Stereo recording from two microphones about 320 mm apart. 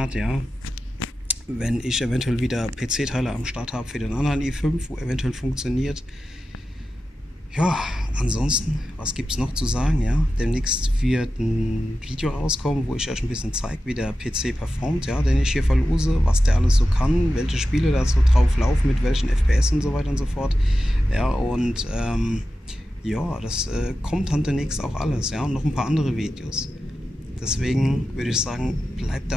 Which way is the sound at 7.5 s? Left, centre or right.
Centre.